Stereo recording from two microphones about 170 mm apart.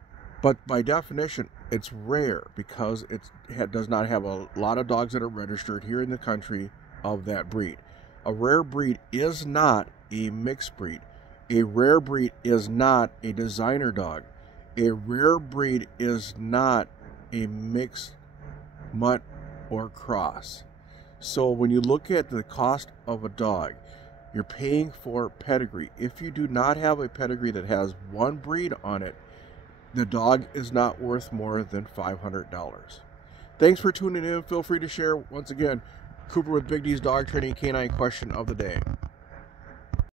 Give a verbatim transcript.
But by definition, it's rare because it does not have a lot of dogs that are registered here in the country of that breed. A rare breed is not a mixed breed. A rare breed is not a designer dog. A rare breed is not a mixed mutt or cross. So when you look at the cost of a dog, you're paying for pedigree. If you do not have a pedigree that has one breed on it, the dog is not worth more than five hundred dollars. Thanks for tuning in. Feel free to share. Once again, Cooper with Big D's Dog Training Canine Question of the Day.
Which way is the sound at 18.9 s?
35° left (ahead or behind).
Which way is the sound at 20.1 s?
30° left (ahead or behind).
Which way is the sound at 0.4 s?
35° left (ahead or behind).